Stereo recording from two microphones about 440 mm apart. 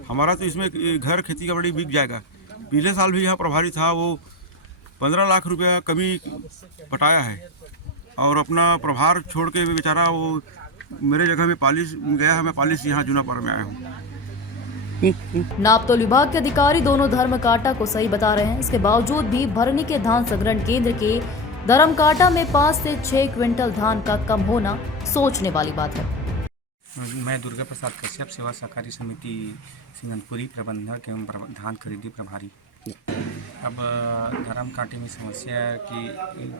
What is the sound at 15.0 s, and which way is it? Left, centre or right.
Speech, centre.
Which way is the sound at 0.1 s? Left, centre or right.
Left.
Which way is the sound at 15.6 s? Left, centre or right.
Centre.